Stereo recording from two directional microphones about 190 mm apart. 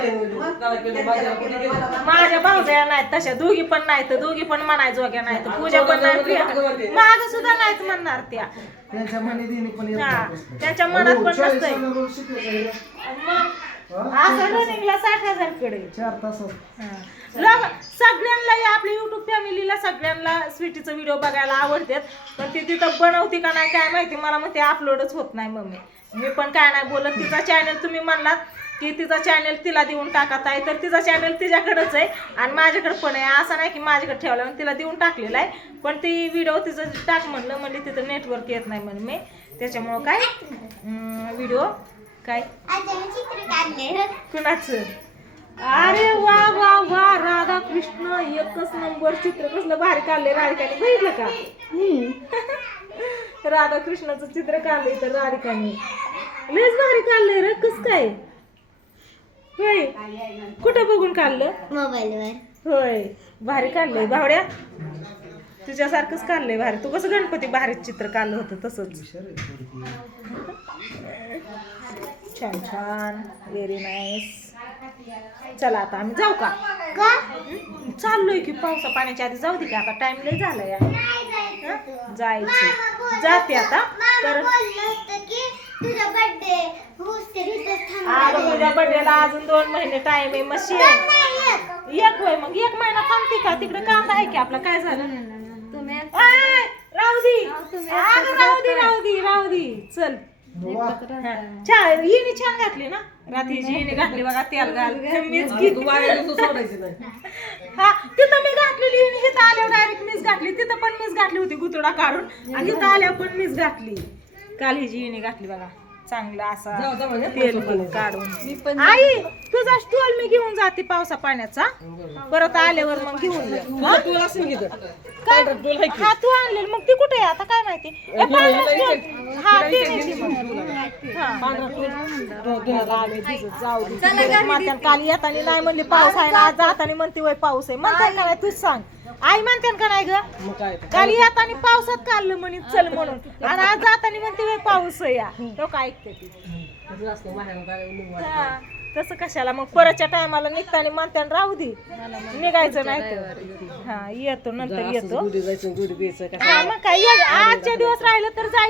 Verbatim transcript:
माझ्या भाऊजाया नाहीत तशा, दोघी पण नाहीत, दोघी पण म्हणायचो जोग्या नाहीत, पूजा पण नाही, माझं सुद्धा नाहीच म्हणणार त्या, त्यांच्या मनात पण नसतंय. असं रनिंगला साठ हजार कडे चार तास सगळ्यांना, आपल्या युट्यूब फॅमिलीला सगळ्यांना स्वीटीचं व्हिडिओ बघायला आवडतात, पण ती तिथं बनवते का नाही काय माहिती, मला मग ते अपलोडच होत नाही. मम्मी मी पण काय नाही बोलत, तिचा चॅनल तुम्ही म्हणलात की तिचा चॅनल तिला देऊन टाकत आहे, तर तिचा चॅनल तिच्याकडेच आहे आणि माझ्याकडे पण आहे, असं नाही की माझ्याकडे ठेवला म्हणून तिला देऊन टाकलेला आहे, पण ती व्हिडिओ तिचं टाक म्हणलं म्हणजे तिथं नेटवर्क येत नाही म्हणून मी, त्याच्यामुळं काय व्हिडिओ काय कुणाचं. अरे वा वा वा, राधा कृष्ण एकच नंबर चित्र, कसलं भारी काढले राधिकाने, बघितलं का राधा कृष्णाचं चित्र काढलंय तर राधिकाने, लयच भारी काढलंय रे. कस काय होय, कुठं बघून काढलं? मोबाईलवर. होय भारी काढलंय भावड्या, तुझ्यासारखंच काढलंय भारी. तू कसं गणपती भारी चित्र काढलं होतं तसंच, छान छान, व्हेरी नाईस. चला आता आम्ही जाऊ का? चाललोय की पावसा पाण्याच्या आधी जाऊ दे की, आता टाइम लय झालाय, जायचं जाते आता. तर तुझ्या बर्थडेला अजून दोन महिने टाइम आहे, मग एक होय, मग एक महिना थांबते का? तिकडे कांदा आहे की आपला, काय झालं? राहू दे राहू दे राहू दे राहू दे चल. छान हिने छान घातली ना रात्रीची, हिने घातली बघा, तेल घाल मीच हा तिथं मी घातलेली, हिने इथं आल्यावर डायरेक्ट मीच घातली, तिथं पण मीच घातली होती गुतडा काढून, आणि तिथं आल्यावर पण मीच घातली. काल हिची हिने घातली बघा, चांगला असा तेल काढून. आई तुझा स्टॉल मी घेऊन जाते पावसा पाण्याचा, परत आल्यावर मग घेऊन हा तू आणले, मग ती कुठे आहे आता काय माहिती. हा काल येताना नाही म्हणली पाऊस आहे ना, आज जाताना म्हणते वय पाऊस आहे, म्हणताय का नाही तूच सांग. आई म्हणते का नाही ग, काल येताना पावसात काढलं म्हणे चल म्हणून, आणि आज जाताना म्हणते वय पाऊस आहे, या तो काय ऐकते ती तसं कशाला. मग परतच्या टायमाला निघताना म्हणते राहू दे, निघायचं नाही तर हा येतो नंतर येतो. हा मग काय आजच्या दिवस राहिलं तर जायचं.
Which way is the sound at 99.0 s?
25° right (ahead or behind).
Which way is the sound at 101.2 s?
Centre (ahead or behind).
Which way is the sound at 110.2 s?
10° left (ahead or behind).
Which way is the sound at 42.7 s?
15° right (ahead or behind).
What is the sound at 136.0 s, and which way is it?
A woman's voice, 15° left (ahead or behind).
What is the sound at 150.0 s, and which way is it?
A woman's voice, 15° left (ahead or behind).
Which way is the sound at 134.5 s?
15° left (ahead or behind).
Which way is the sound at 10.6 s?
Centre (ahead or behind).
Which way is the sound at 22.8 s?
5° left (ahead or behind).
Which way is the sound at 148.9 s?
5° right (ahead or behind).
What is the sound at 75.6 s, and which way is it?
A woman's voice, 15° left (ahead or behind).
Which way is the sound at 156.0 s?
25° left (ahead or behind).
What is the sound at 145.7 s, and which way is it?
Speech, 20° right (ahead or behind).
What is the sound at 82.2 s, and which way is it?
A woman's voice, centre (ahead or behind).